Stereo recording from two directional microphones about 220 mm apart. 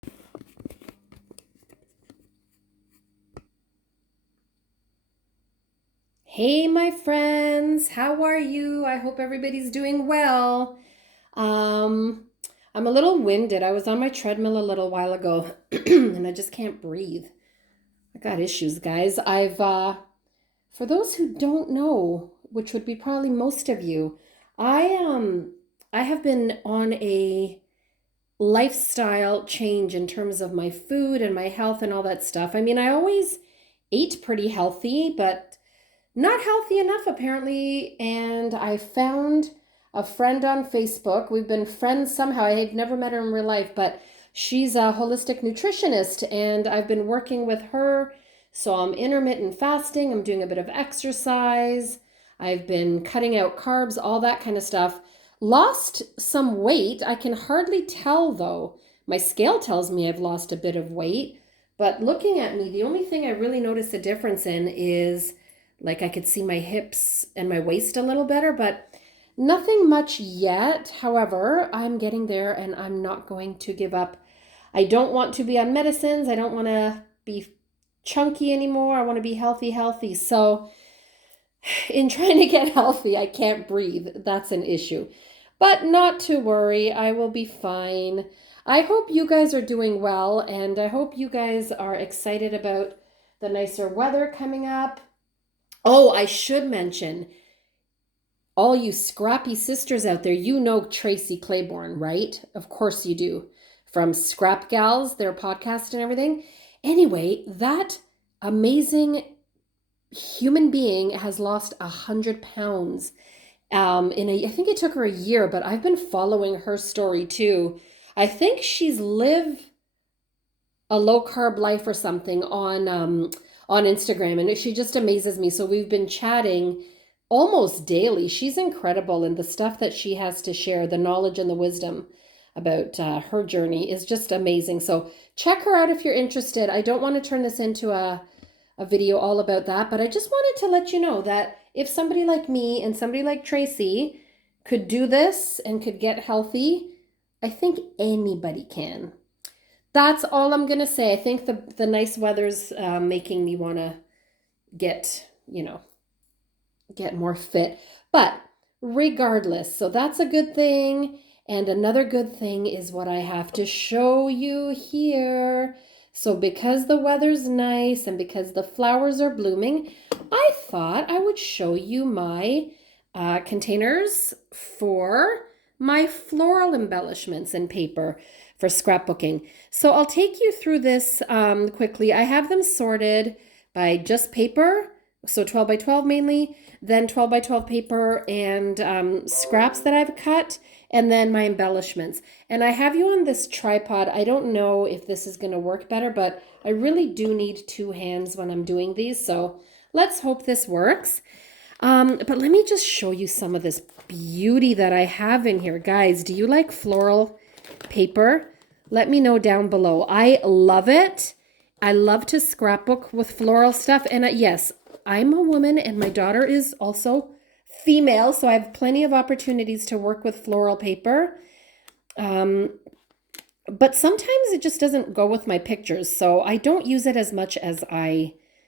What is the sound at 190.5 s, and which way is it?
A woman's voice, 55° right (ahead or behind).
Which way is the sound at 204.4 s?
55° right (ahead or behind).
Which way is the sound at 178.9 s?
50° right (ahead or behind).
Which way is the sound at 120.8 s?
25° right (ahead or behind).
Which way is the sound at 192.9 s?
35° right (ahead or behind).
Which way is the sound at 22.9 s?
25° right (ahead or behind).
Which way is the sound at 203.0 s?
30° right (ahead or behind).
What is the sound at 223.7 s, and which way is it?
A woman's voice, 40° right (ahead or behind).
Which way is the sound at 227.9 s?
50° right (ahead or behind).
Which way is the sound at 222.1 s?
35° right (ahead or behind).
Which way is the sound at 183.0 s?
35° right (ahead or behind).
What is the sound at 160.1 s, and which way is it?
Speech, 20° right (ahead or behind).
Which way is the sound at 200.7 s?
50° right (ahead or behind).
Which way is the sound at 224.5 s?
55° right (ahead or behind).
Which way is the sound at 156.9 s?
15° right (ahead or behind).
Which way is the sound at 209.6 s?
35° right (ahead or behind).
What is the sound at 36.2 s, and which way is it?
A woman's voice, 40° right (ahead or behind).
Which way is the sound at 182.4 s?
35° right (ahead or behind).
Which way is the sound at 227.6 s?
35° right (ahead or behind).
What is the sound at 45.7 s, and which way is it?
A woman's voice, 20° right (ahead or behind).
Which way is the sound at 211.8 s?
55° right (ahead or behind).